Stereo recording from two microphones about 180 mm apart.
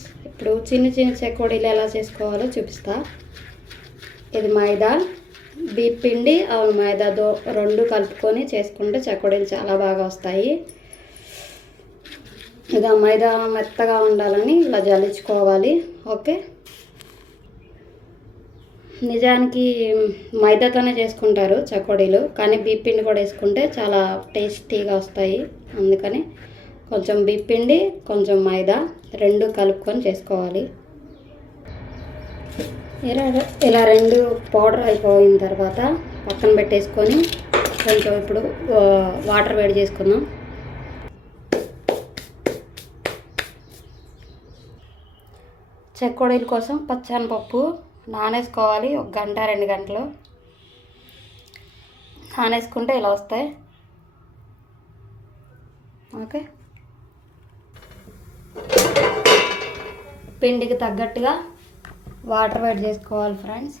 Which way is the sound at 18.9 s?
20° right (ahead or behind).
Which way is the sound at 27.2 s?
15° right (ahead or behind).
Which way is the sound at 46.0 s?
15° right (ahead or behind).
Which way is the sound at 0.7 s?
15° right (ahead or behind).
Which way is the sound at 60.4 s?
10° right (ahead or behind).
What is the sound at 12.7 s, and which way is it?
A woman's voice, 15° right (ahead or behind).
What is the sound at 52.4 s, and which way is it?
Speech, 10° right (ahead or behind).